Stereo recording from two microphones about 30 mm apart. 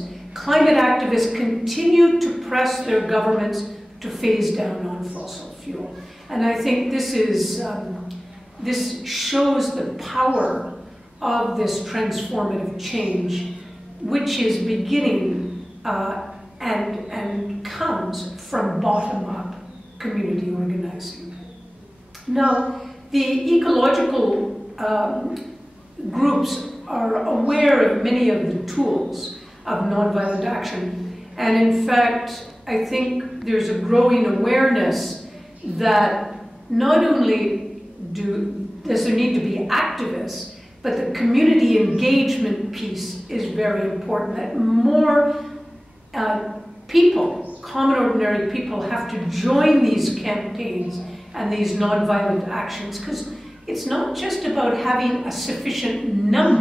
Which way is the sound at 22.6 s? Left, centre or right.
Centre.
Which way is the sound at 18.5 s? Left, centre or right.
Centre.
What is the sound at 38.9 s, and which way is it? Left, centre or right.
A woman's voice, centre.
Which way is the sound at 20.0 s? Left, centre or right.
Centre.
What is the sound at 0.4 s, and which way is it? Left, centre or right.
A woman's voice, centre.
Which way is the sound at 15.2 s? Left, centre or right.
Centre.